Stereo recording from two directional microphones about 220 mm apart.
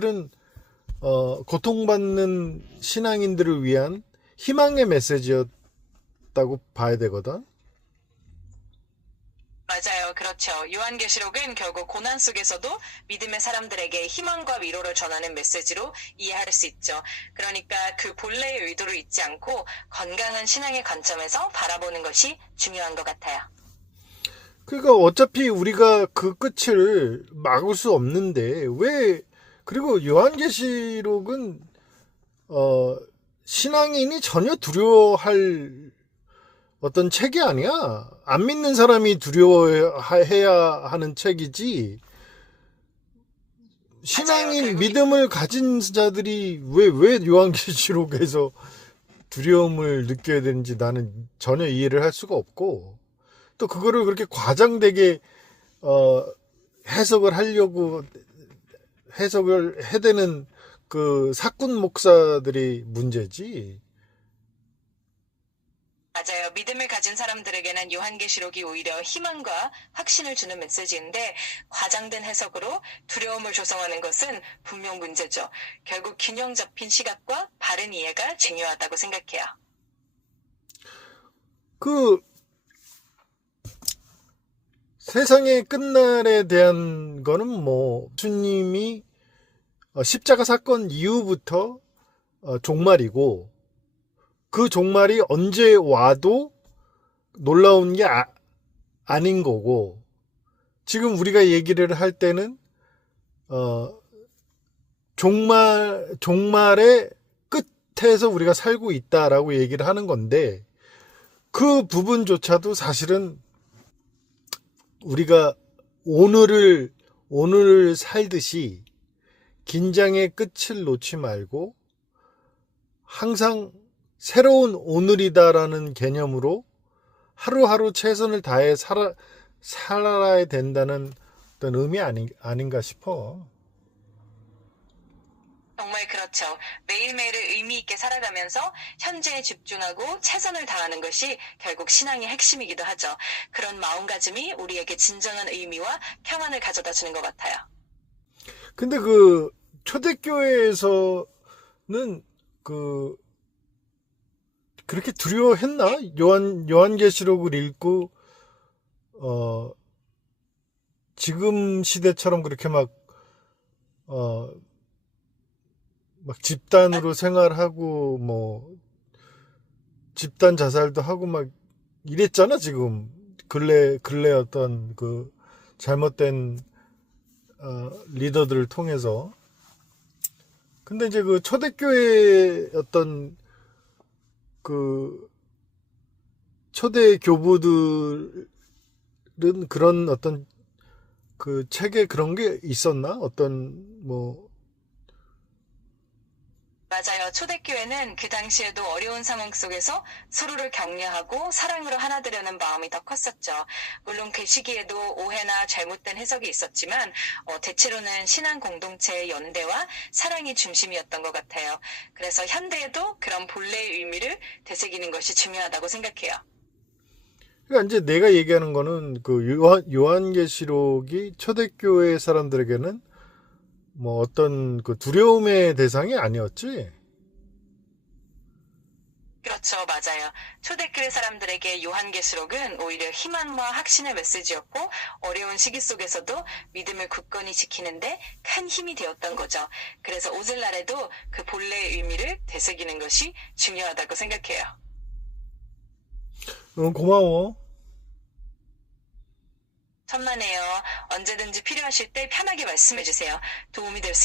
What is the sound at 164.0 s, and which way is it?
Speech, 5° left (ahead or behind).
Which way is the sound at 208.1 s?
30° right (ahead or behind).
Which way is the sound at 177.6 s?
Centre (ahead or behind).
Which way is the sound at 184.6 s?
5° left (ahead or behind).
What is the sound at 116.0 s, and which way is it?
Speech, 5° right (ahead or behind).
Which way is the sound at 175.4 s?
5° left (ahead or behind).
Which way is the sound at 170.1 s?
5° left (ahead or behind).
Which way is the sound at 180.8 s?
5° left (ahead or behind).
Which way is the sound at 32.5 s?
Centre (ahead or behind).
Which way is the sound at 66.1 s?
30° right (ahead or behind).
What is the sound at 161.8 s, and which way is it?
Speech, 5° left (ahead or behind).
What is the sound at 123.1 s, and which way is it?
Speech, centre (ahead or behind).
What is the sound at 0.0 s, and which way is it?
Speech, 5° left (ahead or behind).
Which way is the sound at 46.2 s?
Centre (ahead or behind).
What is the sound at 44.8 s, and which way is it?
Speech, centre (ahead or behind).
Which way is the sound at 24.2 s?
5° left (ahead or behind).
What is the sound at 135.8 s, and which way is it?
A woman's voice, 30° right (ahead or behind).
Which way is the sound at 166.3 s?
5° left (ahead or behind).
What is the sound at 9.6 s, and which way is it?
Speech, 30° right (ahead or behind).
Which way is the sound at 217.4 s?
5° left (ahead or behind).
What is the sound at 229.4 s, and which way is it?
Speech, 30° right (ahead or behind).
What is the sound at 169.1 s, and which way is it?
Gasp, 5° left (ahead or behind).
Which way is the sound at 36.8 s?
Centre (ahead or behind).